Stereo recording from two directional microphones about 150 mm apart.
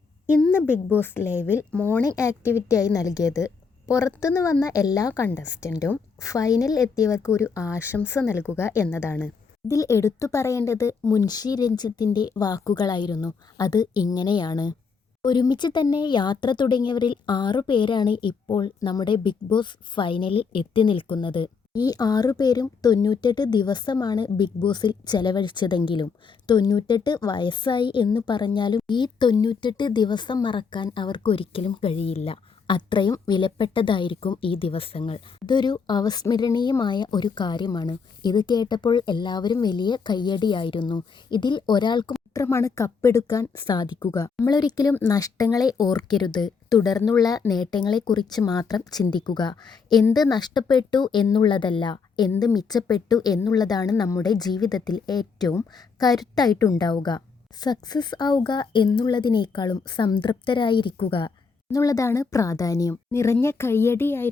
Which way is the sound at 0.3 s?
10° left (ahead or behind).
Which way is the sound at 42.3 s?
20° left (ahead or behind).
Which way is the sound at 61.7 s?
20° left (ahead or behind).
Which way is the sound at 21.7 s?
25° left (ahead or behind).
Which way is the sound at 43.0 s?
20° left (ahead or behind).